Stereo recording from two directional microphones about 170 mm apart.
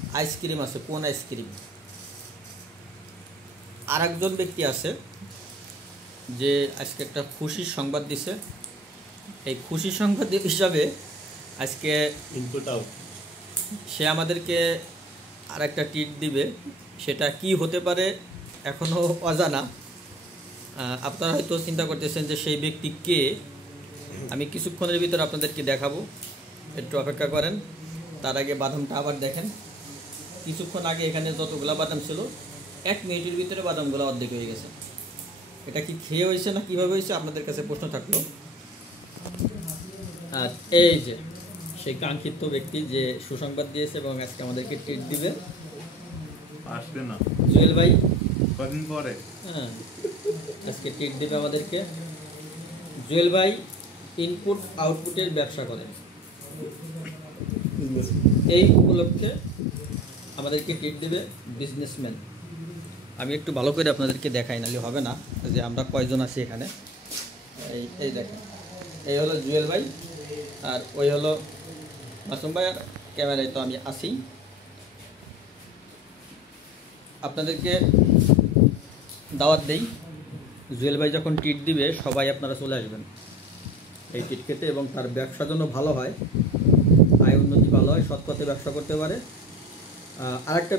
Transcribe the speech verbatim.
Ice cream আছে, কোন ice cream? আরেকজন ব্যক্তি আছে যে আজকে একটা খুশির সংবাদ দিছে। এই খুশির সংবাদ হিসাবে আজকে ইনপুটটাও সে আমাদেরকে আর একটা টিট দিবে। সেটা কি হতে পারে এখনও অজানা। আপনারা হয়তো চিন্তা করতেছেন যে সেই ব্যক্তি কে। আমি কিছুক্ষণের ভিতর আপনাদেরকে দেখাবো, একটু অপেক্ষা করেন। তার আগে বাদামটা আবার দেখেন। কিছুক্ষণ আগে এখানে যতগুলো বাদাম ছিল এক মিনিটের ভিতরে বাদামগুলো অর্ধেক হয়ে গেছে। এটা কি খেয়ে হয়েছে না কীভাবে হয়েছে আপনাদের কাছে প্রশ্ন থাকলো। আর এই যে সেই কাঙ্ক্ষিত ব্যক্তি যে সুসংবাদ দিয়েছে এবং আজকে আমাদেরকে ট্রিট দিবে, আসবে না জুয়েল ভাই কদিন পরে, হ্যাঁ আজকে ট্রিট দিবে আমাদেরকে। জুয়েল ভাই ইনপুট আউটপুটের ব্যবসা করেন, এই উপলক্ষে আমাদেরকে ট্রিট দেবে বিজনেসম্যান। আমি একটু ভালো করে আপনাদেরকে দেখাই, নাহলে হবে না যে আমরা কয়জন আছি এখানে। এই এই দেখেন, এই হলো জুয়েল ভাই আর ওই হলো মাসুম ভাই, আর ক্যামেরায় তো আমি আছি। আপনাদেরকে দাওয়াত দেই, জুয়েল ভাই যখন ট্রিট দিবে সবাই আপনারা চলে আসবেন এই ট্রিট খেতে, এবং তার ব্যবসার জন্য ভালো হয়, আয় উন্নতি ভালো হয়, সৎ পথে ব্যবসা করতে পারে। আরেকটা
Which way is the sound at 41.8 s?
40° left (ahead or behind).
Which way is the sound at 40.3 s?
25° left (ahead or behind).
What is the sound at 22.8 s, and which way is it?
A man's voice, 5° left (ahead or behind).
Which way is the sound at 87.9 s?
15° left (ahead or behind).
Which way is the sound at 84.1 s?
15° left (ahead or behind).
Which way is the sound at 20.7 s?
5° right (ahead or behind).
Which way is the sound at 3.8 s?
15° right (ahead or behind).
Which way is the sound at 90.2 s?
15° left (ahead or behind).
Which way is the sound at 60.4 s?
30° left (ahead or behind).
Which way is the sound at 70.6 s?
5° right (ahead or behind).